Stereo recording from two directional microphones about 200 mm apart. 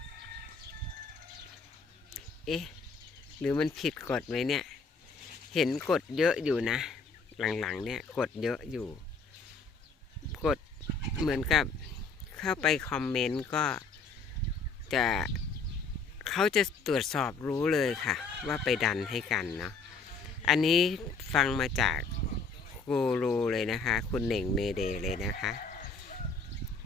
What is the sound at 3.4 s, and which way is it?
Speech, 5° left (ahead or behind).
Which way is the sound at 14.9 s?
Centre (ahead or behind).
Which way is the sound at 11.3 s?
Centre (ahead or behind).